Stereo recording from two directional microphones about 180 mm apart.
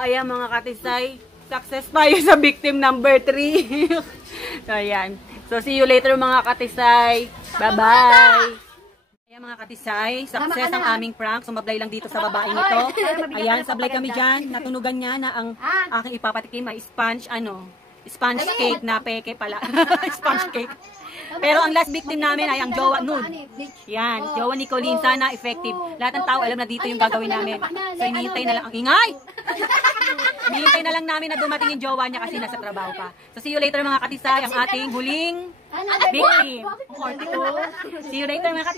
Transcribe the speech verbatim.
Ayan mga katisay, success tayo sa victim number three. So ayan. So see you later mga katisay. Bye-bye. Ayan mga katisay, success ang aming prank. Sumablay lang dito sa babaeng ito. Ayan, sablay kami dyan. Natunugan niya na ang aking ipapatikim ay sponge, ano, sponge cake na peke pala. Sponge cake. Pero ang last victim namin ay ang jowa nude. Yan, jowa ni Colleen. Sana effective. Lahat ng tao alam na dito yung gagawin namin. So hinihintay na lang. Ang ingay! Hinihintay na lang namin na dumating yung jowa niya kasi nasa trabaho pa. So see you later mga katisay. Ang ating huling victim. forty-two. See you later mga katisay.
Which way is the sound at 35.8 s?
25° left (ahead or behind).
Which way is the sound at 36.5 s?
10° right (ahead or behind).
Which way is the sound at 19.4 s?
Centre (ahead or behind).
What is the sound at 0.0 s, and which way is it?
A woman's voice, 5° left (ahead or behind).